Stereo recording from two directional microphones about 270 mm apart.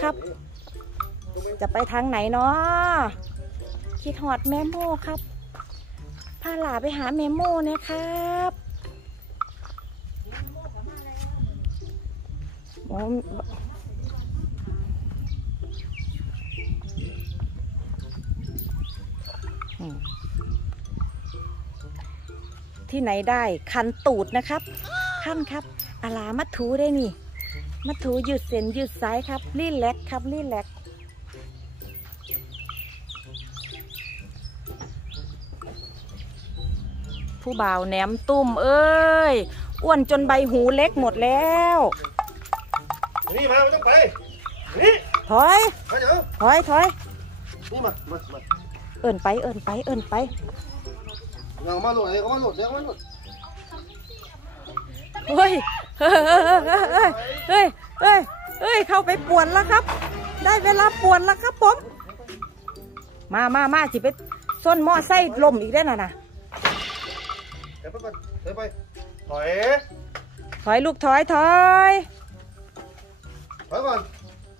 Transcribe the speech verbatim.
ครับจะไปทางไหนเนาะคิดหอดแม่โม่ครับพาหลาไปหาแม่โม่นะครับโอ้ที่ไหนได้คันตูดนะครับขั้นครับอาลามัดถูได้นี่มัดถูยืดเส้นยืดสายครับรีแลกครับรีแลกผู้บ่าวแหนมตุ้มเอ้ยอ้วนจนใบหูเล็กหมดแล้วนี่มาไม่ต้องไปนี่ถอยถอยถอยนี่มามามาเอิญไปเอิญไปเอิญไปเอามาหลุดเอามาหลุดเอามาหลุดเฮ้ยเฮ้ยเฮ้ยเฮ้ยเฮ้ยเข้าไปป่วนแล้วครับได้เวลาป่วนแล้วครับผมมามามาสิไปส้นหม้อไส้ลมอีกได้น่ะนะเดี๋ยวไปเดี๋ยวไปถอยถอยลูกถอยถอยถอยก่อน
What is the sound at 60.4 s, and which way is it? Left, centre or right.
Speech, centre.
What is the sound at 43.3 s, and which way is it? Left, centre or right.
Speech, right.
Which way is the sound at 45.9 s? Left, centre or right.
Right.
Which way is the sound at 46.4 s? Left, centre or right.
Centre.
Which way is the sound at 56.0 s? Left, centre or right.
Centre.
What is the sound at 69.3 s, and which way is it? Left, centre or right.
Speech, centre.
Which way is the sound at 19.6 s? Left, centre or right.
Centre.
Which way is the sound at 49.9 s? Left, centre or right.
Centre.